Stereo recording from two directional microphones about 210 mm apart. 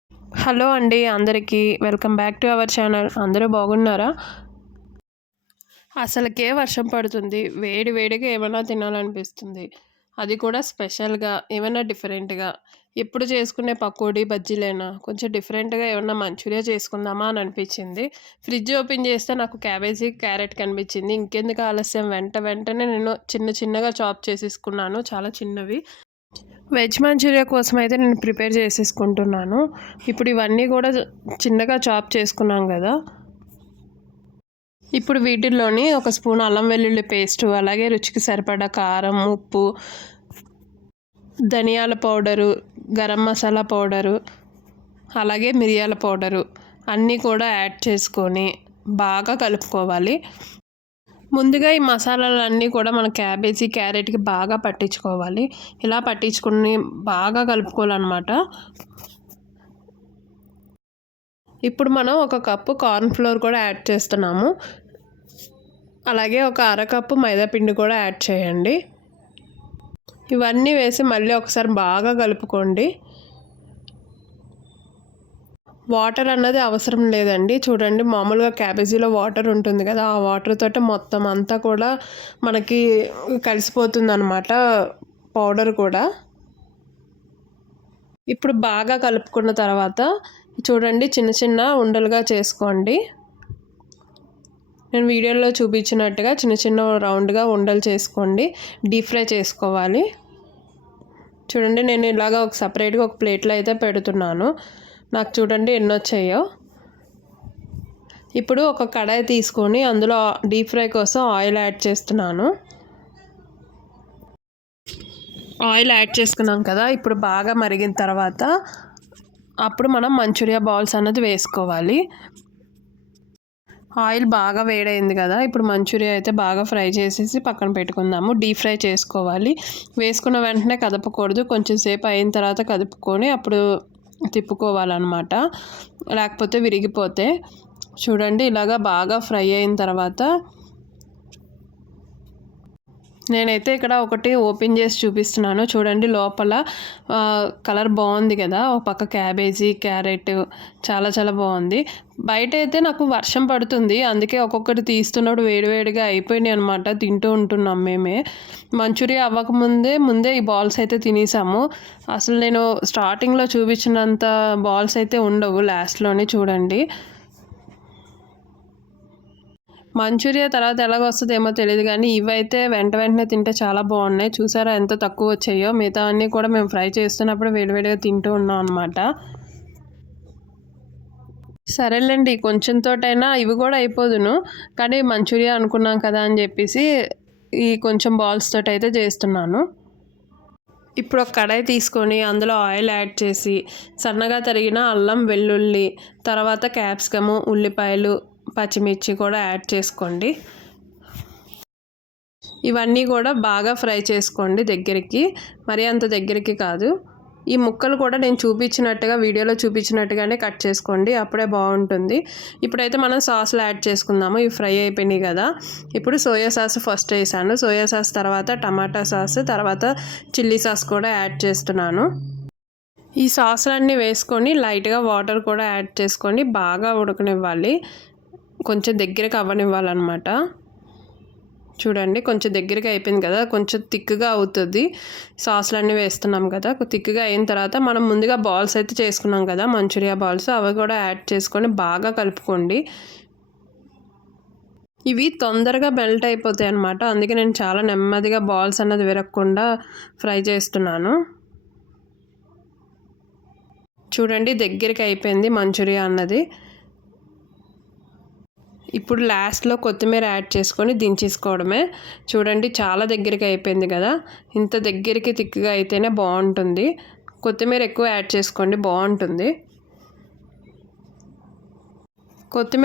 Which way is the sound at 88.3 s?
25° left (ahead or behind).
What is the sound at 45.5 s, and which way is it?
Speech, 25° left (ahead or behind).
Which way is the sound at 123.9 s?
40° left (ahead or behind).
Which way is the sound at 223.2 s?
40° left (ahead or behind).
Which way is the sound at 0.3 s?
35° left (ahead or behind).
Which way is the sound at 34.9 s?
30° left (ahead or behind).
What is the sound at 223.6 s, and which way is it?
Speech, 25° left (ahead or behind).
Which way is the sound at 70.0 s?
30° left (ahead or behind).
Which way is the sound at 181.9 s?
35° left (ahead or behind).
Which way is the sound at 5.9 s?
40° left (ahead or behind).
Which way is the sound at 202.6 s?
25° left (ahead or behind).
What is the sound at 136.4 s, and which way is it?
Speech, 25° left (ahead or behind).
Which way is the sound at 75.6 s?
30° left (ahead or behind).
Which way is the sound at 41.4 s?
35° left (ahead or behind).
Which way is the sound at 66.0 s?
35° left (ahead or behind).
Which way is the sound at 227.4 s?
25° left (ahead or behind).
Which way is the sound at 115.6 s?
40° left (ahead or behind).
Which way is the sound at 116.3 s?
25° left (ahead or behind).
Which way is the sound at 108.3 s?
25° left (ahead or behind).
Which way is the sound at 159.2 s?
25° left (ahead or behind).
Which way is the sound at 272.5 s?
35° left (ahead or behind).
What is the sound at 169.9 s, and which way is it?
Speech, 25° left (ahead or behind).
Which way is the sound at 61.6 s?
30° left (ahead or behind).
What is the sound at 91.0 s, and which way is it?
Speech, 20° left (ahead or behind).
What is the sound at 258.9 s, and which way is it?
Speech, 35° left (ahead or behind).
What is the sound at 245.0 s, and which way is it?
Speech, 25° left (ahead or behind).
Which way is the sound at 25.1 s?
35° left (ahead or behind).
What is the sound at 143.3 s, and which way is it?
Speech, 30° left (ahead or behind).